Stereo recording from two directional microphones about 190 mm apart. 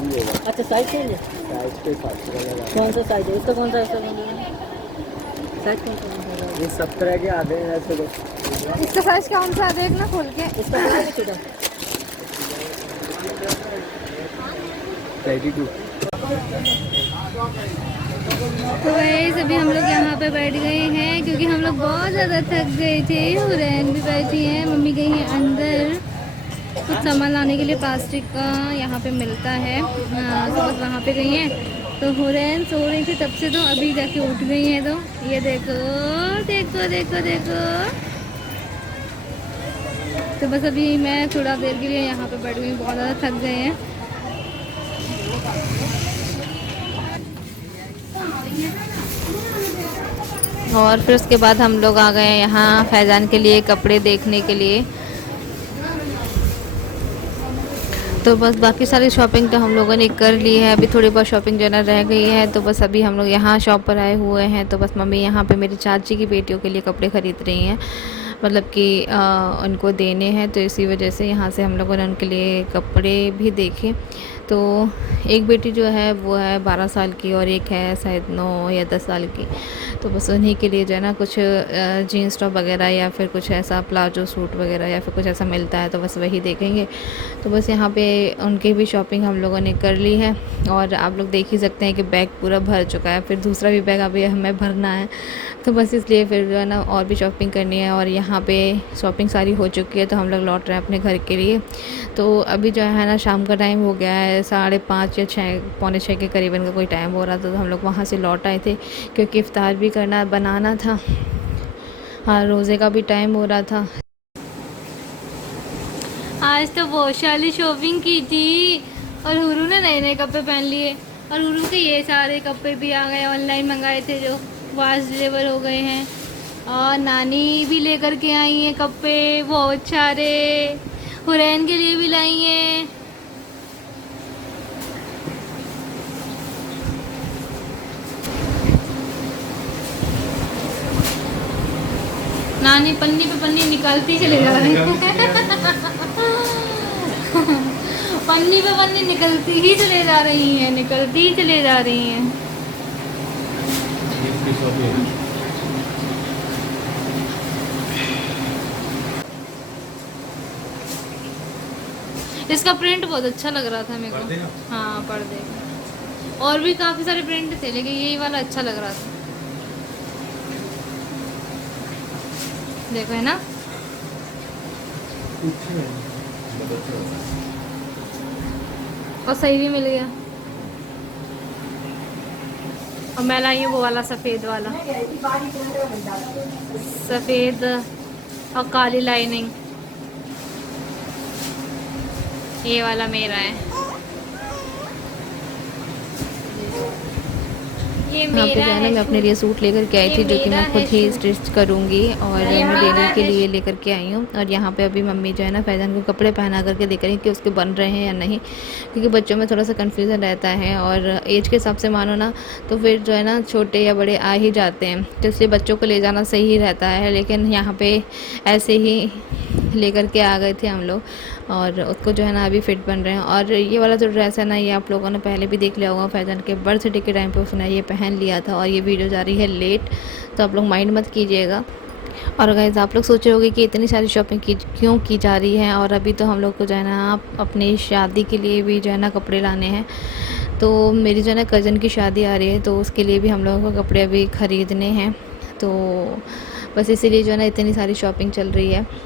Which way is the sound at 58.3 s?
55° left (ahead or behind).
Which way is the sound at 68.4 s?
55° left (ahead or behind).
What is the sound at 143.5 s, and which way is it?
A woman's voice, 10° left (ahead or behind).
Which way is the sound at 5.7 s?
45° right (ahead or behind).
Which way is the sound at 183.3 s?
5° right (ahead or behind).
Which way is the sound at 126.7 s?
20° left (ahead or behind).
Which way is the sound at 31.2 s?
Centre (ahead or behind).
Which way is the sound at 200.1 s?
10° left (ahead or behind).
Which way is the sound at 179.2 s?
15° right (ahead or behind).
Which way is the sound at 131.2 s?
10° left (ahead or behind).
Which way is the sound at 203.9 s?
55° left (ahead or behind).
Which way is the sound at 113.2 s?
50° left (ahead or behind).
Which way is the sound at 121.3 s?
40° left (ahead or behind).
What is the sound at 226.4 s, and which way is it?
Speech, 50° left (ahead or behind).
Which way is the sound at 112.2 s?
50° left (ahead or behind).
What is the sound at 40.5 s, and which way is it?
Speech, centre (ahead or behind).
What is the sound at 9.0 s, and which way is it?
Speech, 15° left (ahead or behind).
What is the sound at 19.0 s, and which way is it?
Speech, centre (ahead or behind).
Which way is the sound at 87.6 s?
50° left (ahead or behind).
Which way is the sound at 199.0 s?
55° left (ahead or behind).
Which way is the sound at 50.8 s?
55° left (ahead or behind).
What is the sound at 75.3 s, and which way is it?
Speech, 55° left (ahead or behind).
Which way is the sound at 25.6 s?
Centre (ahead or behind).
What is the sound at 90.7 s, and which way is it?
Speech, 50° left (ahead or behind).